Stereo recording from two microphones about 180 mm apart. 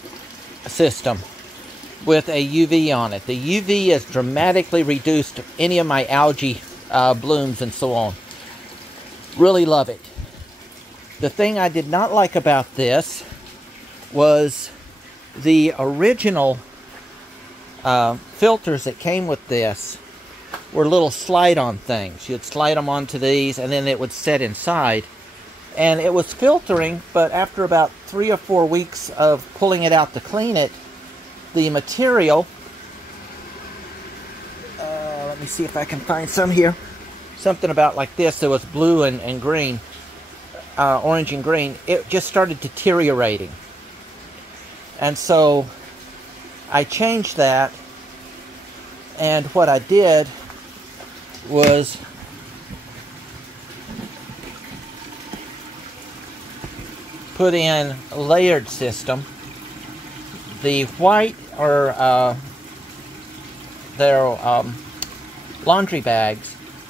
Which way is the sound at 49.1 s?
15° right (ahead or behind).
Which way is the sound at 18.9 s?
15° left (ahead or behind).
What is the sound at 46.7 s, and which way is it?
Speech, 15° right (ahead or behind).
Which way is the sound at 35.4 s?
10° left (ahead or behind).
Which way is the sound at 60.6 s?
5° left (ahead or behind).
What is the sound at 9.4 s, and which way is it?
Speech, 5° left (ahead or behind).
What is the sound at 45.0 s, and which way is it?
Speech, 15° right (ahead or behind).